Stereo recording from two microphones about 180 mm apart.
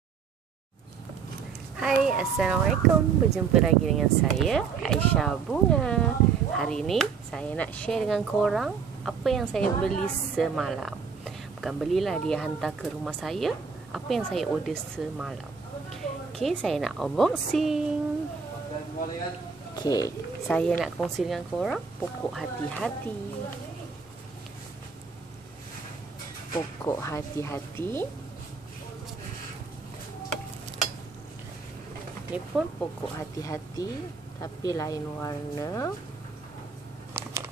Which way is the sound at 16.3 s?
Centre (ahead or behind).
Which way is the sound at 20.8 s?
Centre (ahead or behind).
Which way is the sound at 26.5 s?
15° left (ahead or behind).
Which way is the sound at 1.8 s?
5° right (ahead or behind).